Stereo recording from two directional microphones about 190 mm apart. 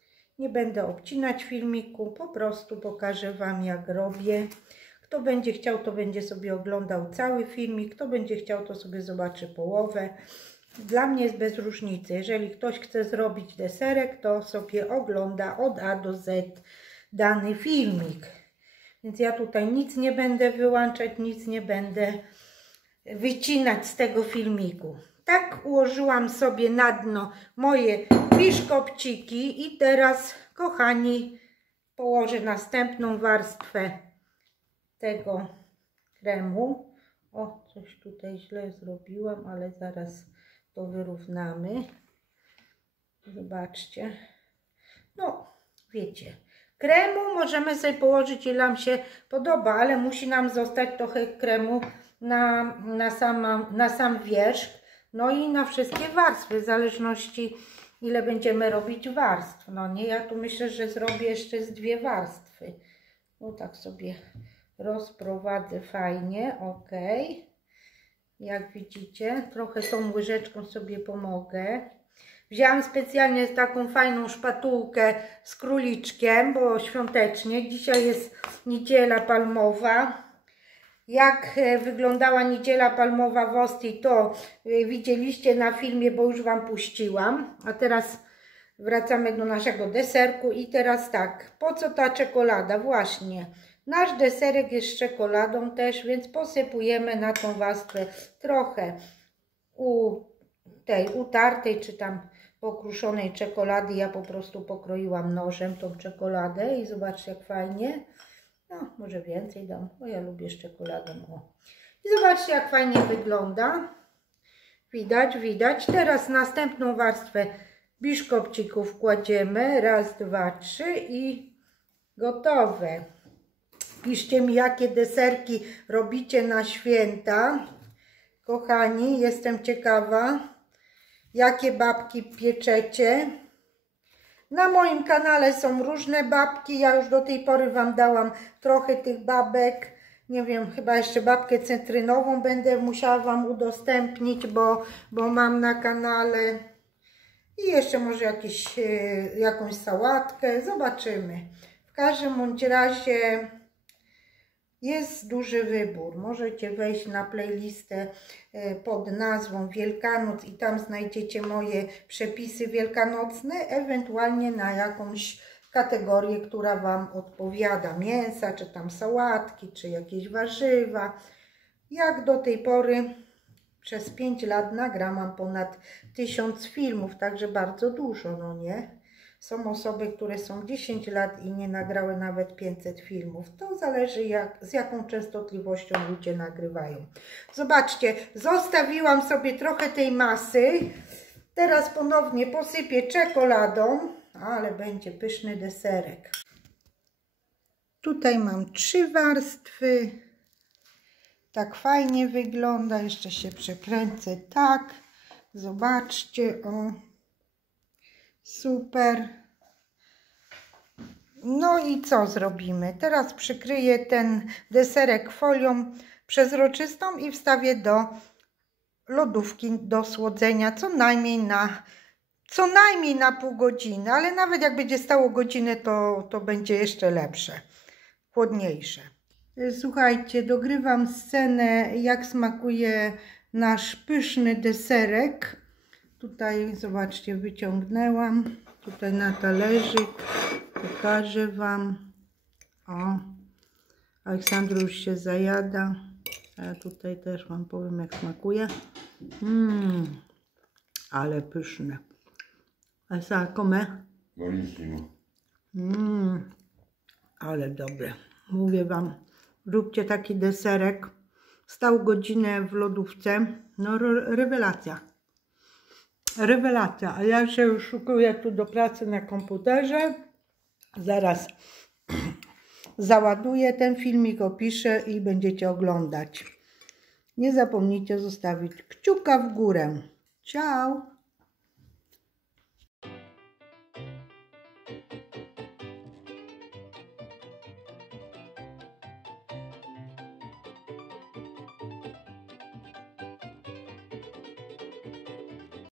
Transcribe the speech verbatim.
Nie będę obcinać filmiku, po prostu pokażę Wam, jak robię. Kto będzie chciał, to będzie sobie oglądał cały filmik. Kto będzie chciał, to sobie zobaczy połowę. Dla mnie jest bez różnicy. Jeżeli ktoś chce zrobić deserek, to sobie ogląda od A do Z dany filmik. Więc ja tutaj nic nie będę wyłączać, nic nie będę wycinać z tego filmiku. Tak ułożyłam sobie na dno moje biszkopciki i teraz, kochani, położę następną warstwę tego kremu. O, coś tutaj źle zrobiłam, ale zaraz to wyrównamy. Zobaczcie. No, wiecie, kremu możemy sobie położyć, ile nam się podoba, ale musi nam zostać trochę kremu na, na, sama, na sam wierzch. No i na wszystkie warstwy, w zależności ile będziemy robić warstw. No nie, ja tu myślę, że zrobię jeszcze z dwie warstwy. No tak sobie rozprowadzę fajnie, ok. Jak widzicie, trochę tą łyżeczką sobie pomogę. Wzięłam specjalnie taką fajną szpatułkę z króliczkiem, bo świątecznie. Dzisiaj jest niedziela palmowa. Jak wyglądała niedziela palmowa w Ostii, to widzieliście na filmie, bo już Wam puściłam. A teraz wracamy do naszego deserku i teraz tak, po co ta czekolada? Właśnie, nasz deserek jest z czekoladą też, więc posypujemy na tą warstwę trochę u tej utartej, czy tam pokruszonej czekolady. Ja po prostu pokroiłam nożem tą czekoladę i zobaczcie, jak fajnie. No, może więcej dam, bo ja lubię z czekoladą. O. I zobaczcie, jak fajnie wygląda. Widać, widać. Teraz następną warstwę biszkopcików kładziemy. Raz, dwa, trzy i gotowe. Piszcie mi, jakie deserki robicie na święta. Kochani, jestem ciekawa, jakie babki pieczecie. Na moim kanale są różne babki, ja już do tej pory Wam dałam trochę tych babek. Nie wiem, chyba jeszcze babkę cytrynową będę musiała Wam udostępnić, bo, bo mam na kanale. I jeszcze może jakiś, jakąś sałatkę, zobaczymy. W każdym bądź razie jest duży wybór. Możecie wejść na playlistę pod nazwą Wielkanoc i tam znajdziecie moje przepisy wielkanocne, ewentualnie na jakąś kategorię, która Wam odpowiada. Mięsa, czy tam sałatki, czy jakieś warzywa. Jak do tej pory przez pięć lat nagrałam ponad tysiąc filmów, także bardzo dużo, no nie? Są osoby, które są dziesięć lat i nie nagrały nawet pięćset filmów. To zależy, jak, z jaką częstotliwością ludzie nagrywają. Zobaczcie, zostawiłam sobie trochę tej masy. Teraz ponownie posypię czekoladą, ale będzie pyszny deserek. Tutaj mam trzy warstwy. Tak fajnie wygląda. Jeszcze się przekręcę tak. Zobaczcie, o. Super. No i co zrobimy? Teraz przykryję ten deserek folią przezroczystą i wstawię do lodówki do słodzenia co najmniej na co najmniej na pół godziny, ale nawet jak będzie stało godzinę, to, to będzie jeszcze lepsze, chłodniejsze. Słuchajcie, dogrywam scenę, jak smakuje nasz pyszny deserek. Tutaj, zobaczcie, wyciągnęłam. Tutaj na talerzyk. Pokażę Wam. O, Aleksandra już się zajada. A ja tutaj też Wam powiem, jak smakuje. Mmm, ale pyszne. A sa, come? Mmm, ale dobre. Mówię Wam, róbcie taki deserek. Stał godzinę w lodówce. No, rewelacja. Rewelacja, a ja się już szykuję tu do pracy na komputerze. Zaraz załaduję ten filmik, opiszę i będziecie oglądać. Nie zapomnijcie zostawić kciuka w górę. Ciao!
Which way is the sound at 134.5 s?
5° right (ahead or behind).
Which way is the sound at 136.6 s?
15° right (ahead or behind).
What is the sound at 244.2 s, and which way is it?
A woman's voice, centre (ahead or behind).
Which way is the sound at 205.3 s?
5° right (ahead or behind).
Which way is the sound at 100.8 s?
5° left (ahead or behind).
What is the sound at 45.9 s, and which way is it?
A woman's voice, 5° left (ahead or behind).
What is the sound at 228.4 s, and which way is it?
A woman's voice, centre (ahead or behind).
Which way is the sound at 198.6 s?
5° right (ahead or behind).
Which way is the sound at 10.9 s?
15° right (ahead or behind).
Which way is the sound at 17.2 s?
10° right (ahead or behind).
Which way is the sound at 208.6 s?
15° right (ahead or behind).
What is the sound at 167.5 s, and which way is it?
A woman's voice, centre (ahead or behind).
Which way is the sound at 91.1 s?
Centre (ahead or behind).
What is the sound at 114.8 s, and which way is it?
A woman's voice, 5° right (ahead or behind).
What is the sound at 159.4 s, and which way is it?
A woman's voice, 5° left (ahead or behind).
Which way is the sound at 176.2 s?
Centre (ahead or behind).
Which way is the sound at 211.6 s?
Centre (ahead or behind).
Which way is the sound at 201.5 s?
Centre (ahead or behind).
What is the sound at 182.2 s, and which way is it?
A woman's voice, centre (ahead or behind).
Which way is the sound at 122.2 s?
Centre (ahead or behind).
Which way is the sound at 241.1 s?
Centre (ahead or behind).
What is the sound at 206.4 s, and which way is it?
Speech, 15° right (ahead or behind).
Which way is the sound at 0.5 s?
5° right (ahead or behind).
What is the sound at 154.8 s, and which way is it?
A woman's voice, 5° left (ahead or behind).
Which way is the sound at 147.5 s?
15° left (ahead or behind).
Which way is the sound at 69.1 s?
10° left (ahead or behind).